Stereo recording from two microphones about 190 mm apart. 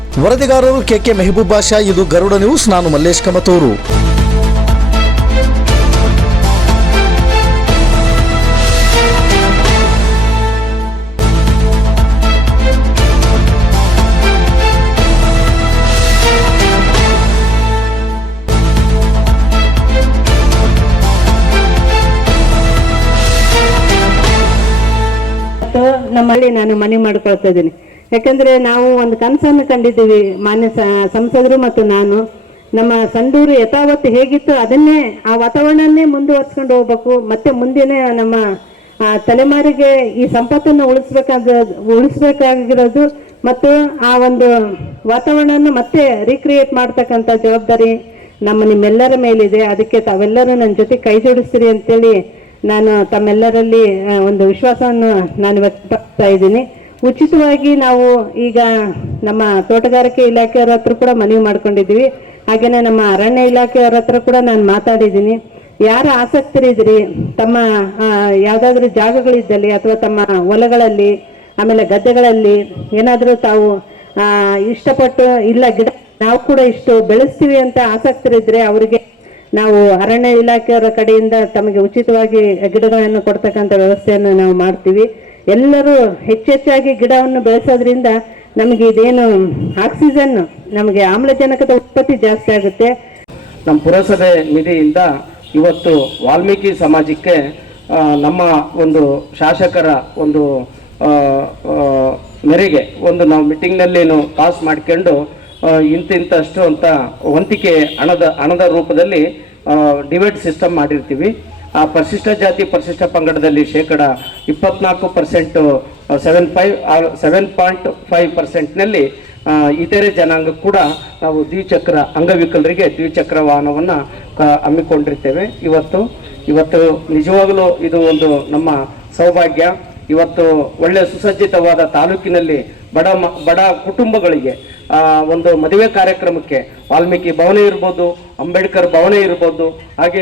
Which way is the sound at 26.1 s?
40° left (ahead or behind).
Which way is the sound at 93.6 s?
45° left (ahead or behind).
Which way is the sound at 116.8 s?
40° left (ahead or behind).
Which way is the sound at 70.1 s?
45° left (ahead or behind).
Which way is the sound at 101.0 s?
35° left (ahead or behind).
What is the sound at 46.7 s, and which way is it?
A man's voice, 40° left (ahead or behind).